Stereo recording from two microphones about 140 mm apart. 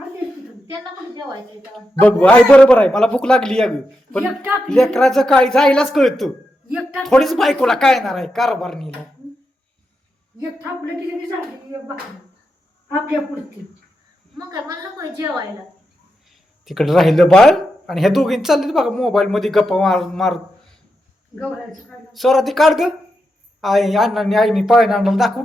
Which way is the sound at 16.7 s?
Centre (ahead or behind).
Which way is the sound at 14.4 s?
25° right (ahead or behind).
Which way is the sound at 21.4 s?
Centre (ahead or behind).